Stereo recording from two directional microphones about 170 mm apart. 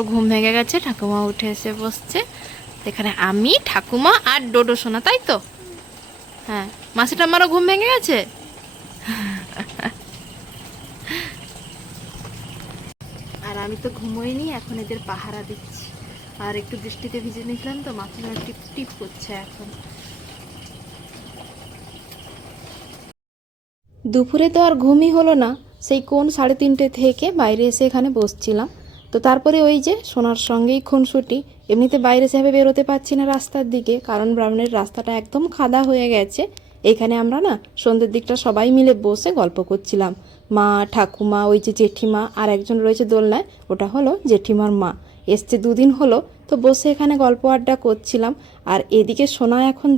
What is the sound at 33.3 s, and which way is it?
A woman's voice, 30° right (ahead or behind).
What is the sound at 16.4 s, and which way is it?
Speech, 10° left (ahead or behind).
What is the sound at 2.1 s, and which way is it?
Speech, 10° right (ahead or behind).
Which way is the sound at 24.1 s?
30° right (ahead or behind).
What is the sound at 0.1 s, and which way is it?
Speech, 10° left (ahead or behind).